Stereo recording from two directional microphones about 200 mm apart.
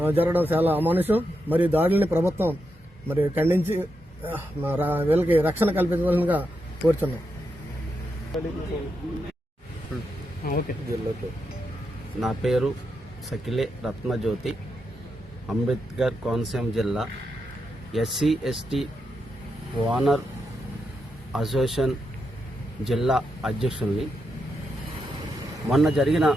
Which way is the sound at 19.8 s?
5° right (ahead or behind).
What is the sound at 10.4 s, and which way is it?
Speech, 45° left (ahead or behind).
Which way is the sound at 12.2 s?
Centre (ahead or behind).